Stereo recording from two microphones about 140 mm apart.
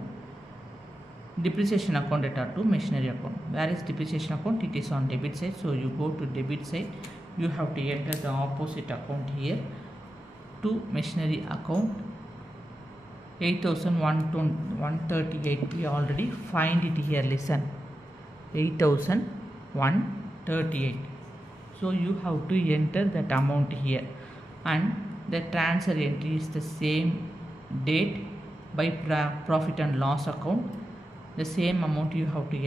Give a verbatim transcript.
depreciation account data to machinery account. Where is depreciation account? It is on debit side, so you go to debit side, you have to enter the opposite account here. To machinery account, eight thousand one hundred thirty-eight, we already find it here. Listen, eight thousand one hundred thirty-eight, so you have to enter that amount here, and the transfer entry is the same date by profit and loss account. The same amount you have to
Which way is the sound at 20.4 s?
10° left (ahead or behind).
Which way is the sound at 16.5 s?
15° left (ahead or behind).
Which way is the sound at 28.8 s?
Centre (ahead or behind).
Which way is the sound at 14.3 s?
15° left (ahead or behind).